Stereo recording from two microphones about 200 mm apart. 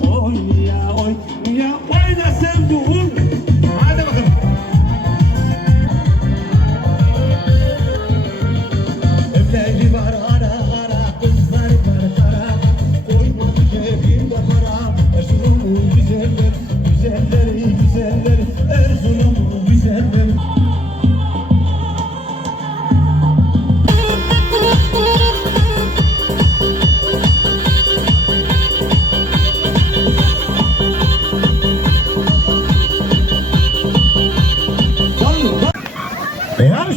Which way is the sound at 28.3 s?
40° right (ahead or behind).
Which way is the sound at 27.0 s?
40° right (ahead or behind).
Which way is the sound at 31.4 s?
15° right (ahead or behind).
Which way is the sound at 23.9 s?
40° right (ahead or behind).